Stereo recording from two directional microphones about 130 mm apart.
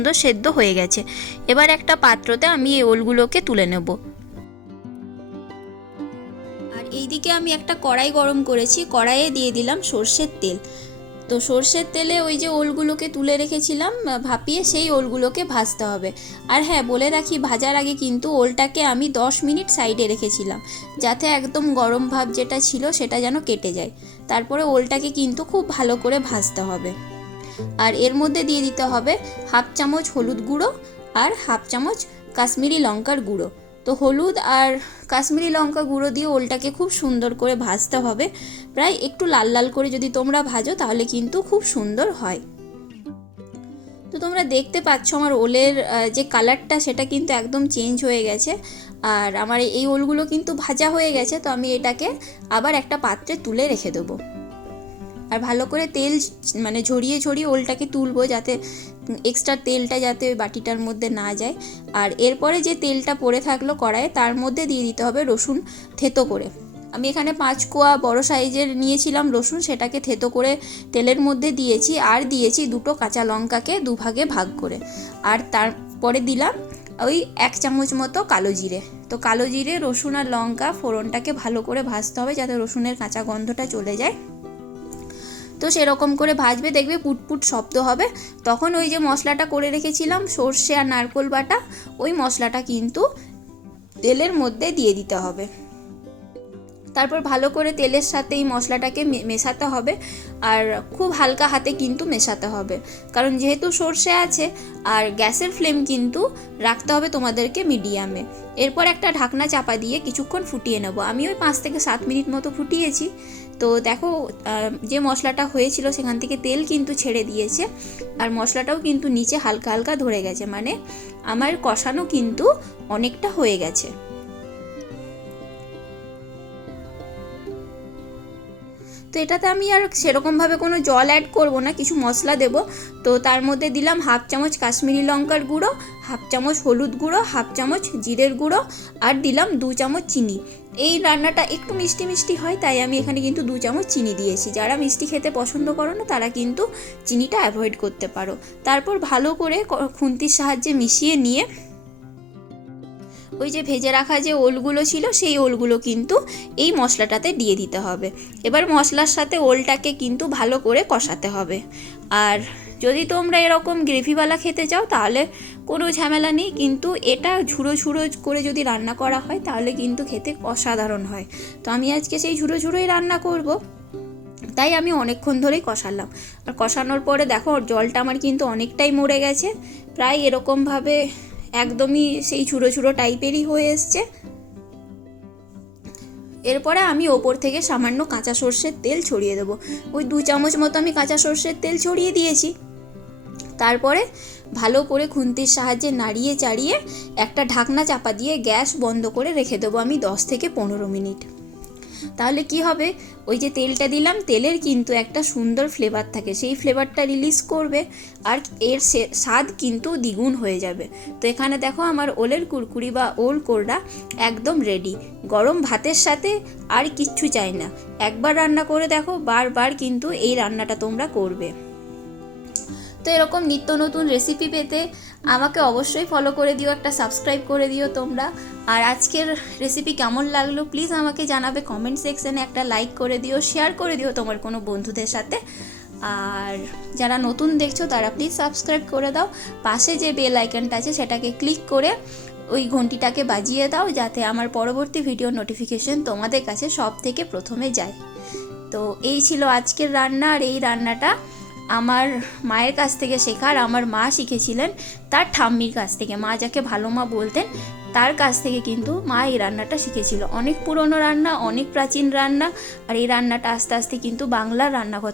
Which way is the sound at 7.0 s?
90° left.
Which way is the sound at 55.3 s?
30° left (ahead or behind).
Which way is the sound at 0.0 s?
25° left (ahead or behind).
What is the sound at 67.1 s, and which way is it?
A woman's voice, 30° left (ahead or behind).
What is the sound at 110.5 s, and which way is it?
A woman's voice, 20° left (ahead or behind).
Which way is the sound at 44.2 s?
35° left (ahead or behind).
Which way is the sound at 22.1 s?
35° left (ahead or behind).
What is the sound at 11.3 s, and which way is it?
Speech, 40° left (ahead or behind).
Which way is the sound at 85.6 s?
30° left (ahead or behind).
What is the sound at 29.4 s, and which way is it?
Speech, 30° left (ahead or behind).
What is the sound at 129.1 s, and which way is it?
A woman's voice, 25° left (ahead or behind).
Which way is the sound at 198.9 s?
25° left (ahead or behind).